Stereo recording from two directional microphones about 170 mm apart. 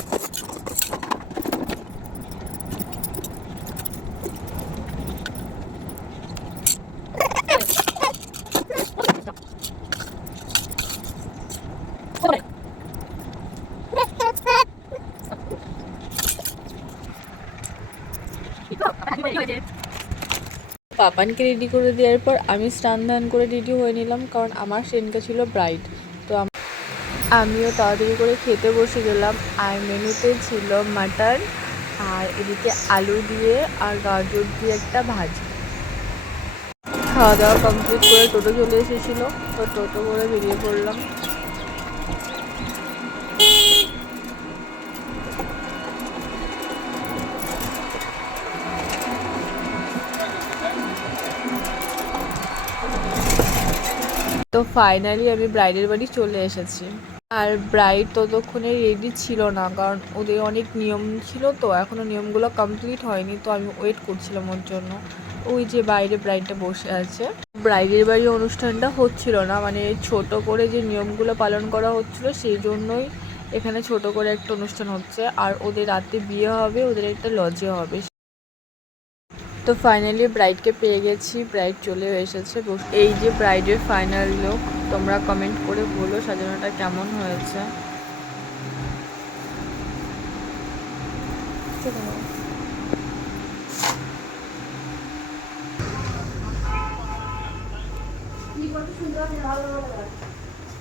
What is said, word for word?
পাপানকে ready করে দেওয়ার পর আমি স্নান ধান করে রেডি হয়ে নিলাম, কারণ আমার সেদিনকে ছিল ব্রাইড। তো আমিও তাড়াতাড়ি করে খেতে বসে গেলাম। আর মেনুতে ছিল মাটন, আর এদিকে আলু দিয়ে আর গাজর দিয়ে একটা ভাজি। খাওয়া দাওয়া কমপ্লিট করে টোটো চলে এসেছিলো, তো টোটো করে বেরিয়ে পড়লাম। তো ফাইনালি আমি ব্রাইডের বাড়ি চলে এসেছি। আর ব্রাইড ততক্ষণে রেডি ছিল না, কারণ ওদের অনেক নিয়ম ছিল, তো এখনও নিয়মগুলো কমপ্লিট হয়নি। তো আমি ওয়েট করছিলাম ওর জন্য। ওই যে বাইরে ব্রাইডটা বসে আছে। ব্রাইডের বাড়ি অনুষ্ঠানটা হচ্ছিল না, মানে ছোট করে যে নিয়মগুলো পালন করা হচ্ছিল সেই জন্যই এখানে ছোট করে একটা অনুষ্ঠান হচ্ছে। আর ওদের রাতে বিয়ে হবে, ওদের একটা লজে হবে। তো ফাইনালি ব্রাইডকে পেয়ে গেছি, ব্রাইড চলে এসেছে। এই যে ব্রাইডের ফাইনাল লুক, তোমরা কমেন্ট করে বলো সাজানোটা কেমন হয়েছে।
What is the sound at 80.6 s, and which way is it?
Speech, 20° left (ahead or behind).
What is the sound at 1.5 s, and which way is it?
Keys jangling, 10° left (ahead or behind).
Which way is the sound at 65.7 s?
25° left (ahead or behind).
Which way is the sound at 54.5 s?
20° left (ahead or behind).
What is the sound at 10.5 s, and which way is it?
Keys jangling, 25° right (ahead or behind).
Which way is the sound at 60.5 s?
25° left (ahead or behind).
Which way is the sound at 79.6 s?
20° left (ahead or behind).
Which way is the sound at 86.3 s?
5° left (ahead or behind).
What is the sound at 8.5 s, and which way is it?
Vehicle, 25° right (ahead or behind).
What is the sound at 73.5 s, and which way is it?
Speech, 15° left (ahead or behind).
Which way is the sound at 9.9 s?
20° right (ahead or behind).